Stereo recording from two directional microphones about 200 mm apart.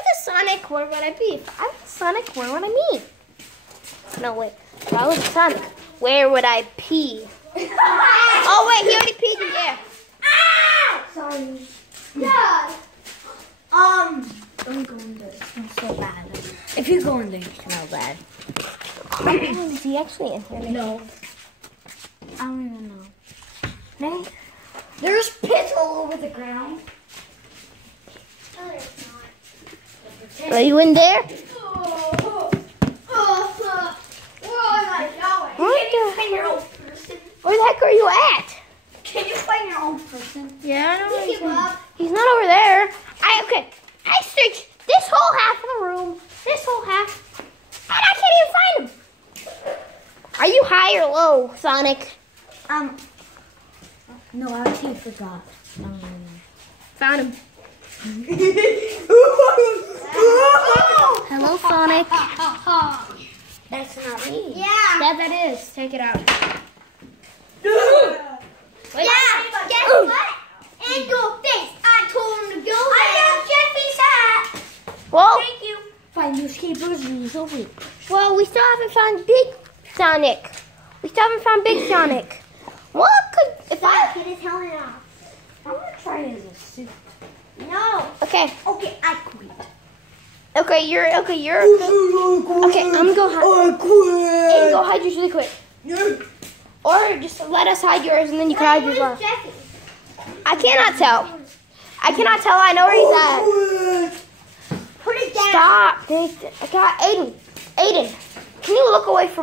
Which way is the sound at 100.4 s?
10° left (ahead or behind).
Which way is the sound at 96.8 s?
25° right (ahead or behind).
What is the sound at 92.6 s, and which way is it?
A woman's voice, 35° right (ahead or behind).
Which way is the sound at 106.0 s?
15° left (ahead or behind).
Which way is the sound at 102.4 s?
5° right (ahead or behind).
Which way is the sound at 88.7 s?
45° left (ahead or behind).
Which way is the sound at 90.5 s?
5° left (ahead or behind).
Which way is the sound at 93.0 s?
25° right (ahead or behind).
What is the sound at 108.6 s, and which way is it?
A woman's voice, 10° right (ahead or behind).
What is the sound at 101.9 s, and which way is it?
A woman's voice, 5° left (ahead or behind).